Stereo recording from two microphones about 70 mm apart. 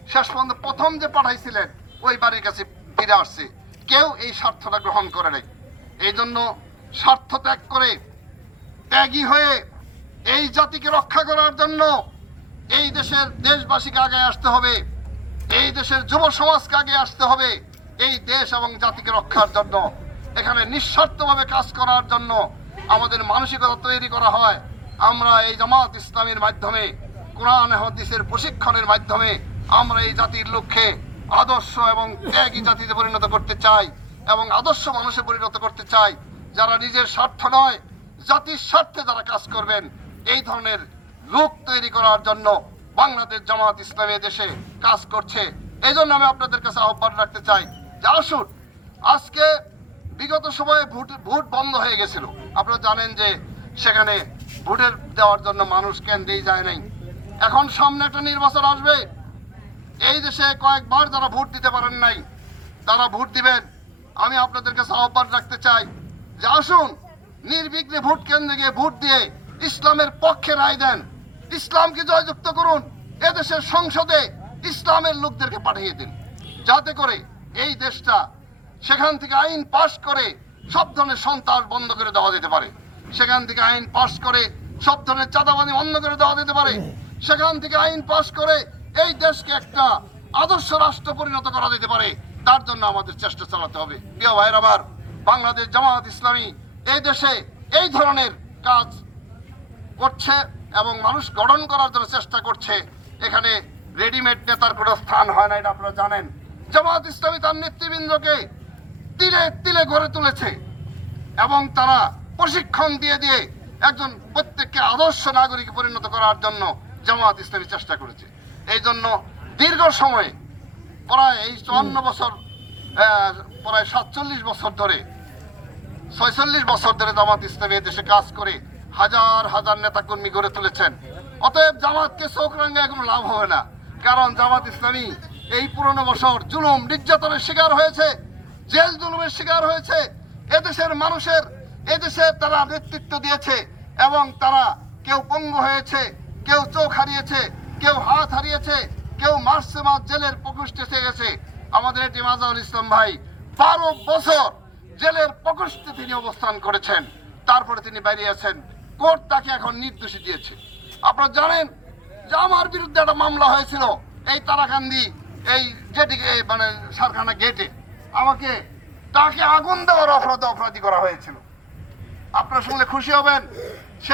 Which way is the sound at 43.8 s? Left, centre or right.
Right.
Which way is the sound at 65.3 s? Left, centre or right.
Right.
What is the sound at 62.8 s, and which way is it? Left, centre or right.
A man's voice, right.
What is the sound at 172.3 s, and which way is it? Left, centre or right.
A man's voice, right.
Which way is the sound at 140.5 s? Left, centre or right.
Right.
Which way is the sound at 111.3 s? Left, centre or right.
Right.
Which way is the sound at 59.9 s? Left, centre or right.
Right.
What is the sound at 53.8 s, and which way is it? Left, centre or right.
Speech, right.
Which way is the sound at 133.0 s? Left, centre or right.
Right.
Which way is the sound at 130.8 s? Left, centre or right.
Right.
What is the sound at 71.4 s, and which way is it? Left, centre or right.
A man's voice, right.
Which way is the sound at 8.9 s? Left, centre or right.
Right.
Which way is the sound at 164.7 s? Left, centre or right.
Right.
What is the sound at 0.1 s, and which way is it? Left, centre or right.
Speech, right.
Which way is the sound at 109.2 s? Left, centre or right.
Right.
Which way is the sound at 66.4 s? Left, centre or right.
Right.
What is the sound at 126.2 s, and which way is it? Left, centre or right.
A man's voice, right.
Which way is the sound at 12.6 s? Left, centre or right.
Right.